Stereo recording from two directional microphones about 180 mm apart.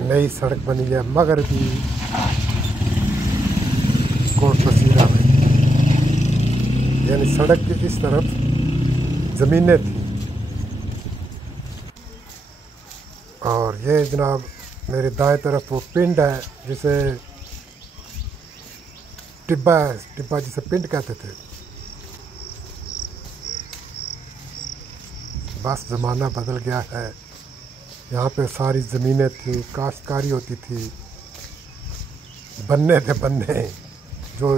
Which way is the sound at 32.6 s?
15° right (ahead or behind).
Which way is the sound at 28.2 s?
15° right (ahead or behind).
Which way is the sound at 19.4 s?
15° right (ahead or behind).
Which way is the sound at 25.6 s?
15° right (ahead or behind).